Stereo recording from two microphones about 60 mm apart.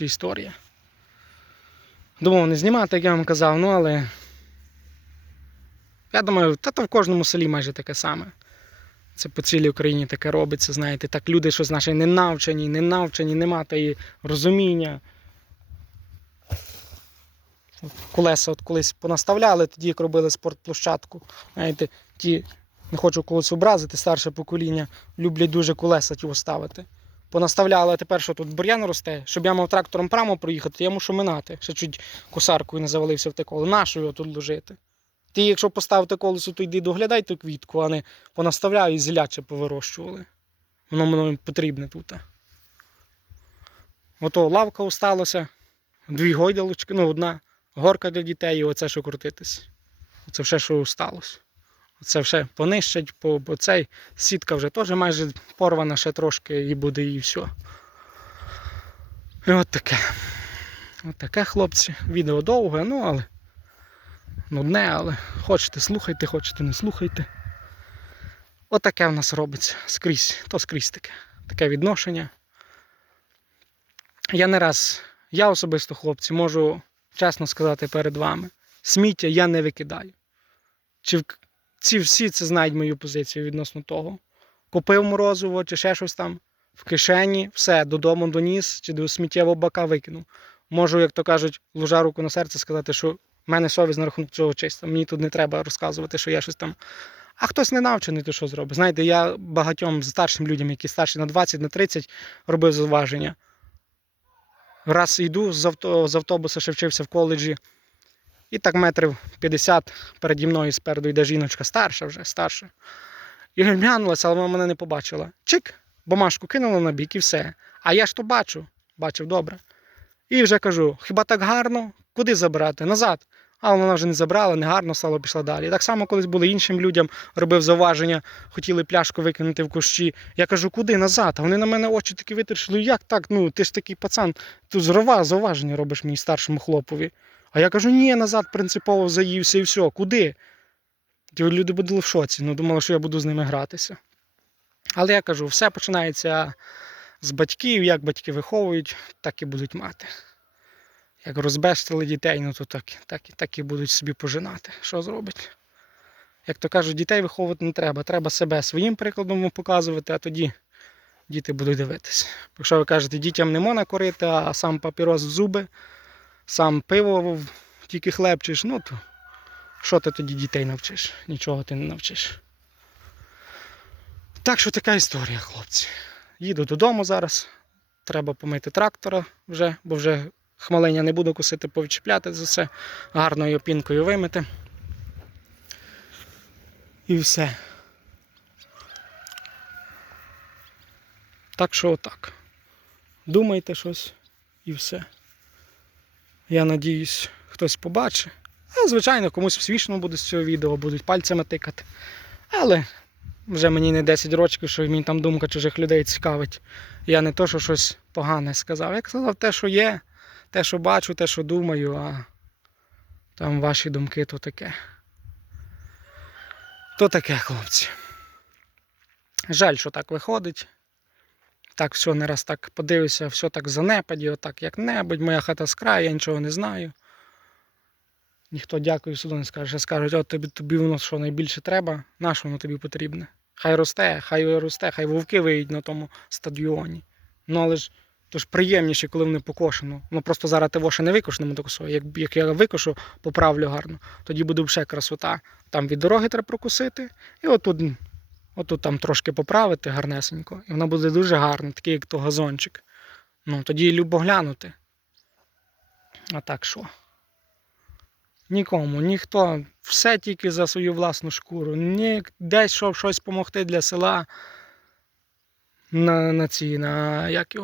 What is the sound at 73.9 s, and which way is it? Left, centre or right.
Speech, left.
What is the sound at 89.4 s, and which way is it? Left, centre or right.
Speech, left.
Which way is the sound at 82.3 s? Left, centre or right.
Left.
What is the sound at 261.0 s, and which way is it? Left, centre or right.
Speech, left.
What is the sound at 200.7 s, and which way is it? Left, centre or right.
Speech, left.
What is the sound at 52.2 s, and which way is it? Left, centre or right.
Speech, left.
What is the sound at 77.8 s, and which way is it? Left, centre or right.
Speech, left.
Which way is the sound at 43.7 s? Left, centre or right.
Left.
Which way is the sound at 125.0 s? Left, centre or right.
Left.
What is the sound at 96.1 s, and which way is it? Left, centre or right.
Speech, left.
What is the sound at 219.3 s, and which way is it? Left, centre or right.
Speech, left.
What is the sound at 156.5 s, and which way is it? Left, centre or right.
Speech, left.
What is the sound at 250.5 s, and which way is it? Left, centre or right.
Speech, left.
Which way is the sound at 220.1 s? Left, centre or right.
Left.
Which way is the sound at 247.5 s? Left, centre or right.
Left.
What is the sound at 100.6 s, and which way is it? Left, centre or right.
Speech, left.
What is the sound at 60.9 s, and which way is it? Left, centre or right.
Speech, left.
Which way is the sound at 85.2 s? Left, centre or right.
Left.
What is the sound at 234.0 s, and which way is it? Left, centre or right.
Speech, left.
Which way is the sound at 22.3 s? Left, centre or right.
Left.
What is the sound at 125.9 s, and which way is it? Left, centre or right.
Speech, left.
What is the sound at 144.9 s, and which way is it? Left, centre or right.
Speech, left.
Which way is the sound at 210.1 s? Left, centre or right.
Centre.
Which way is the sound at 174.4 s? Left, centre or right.
Left.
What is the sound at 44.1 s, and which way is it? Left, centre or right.
Speech, left.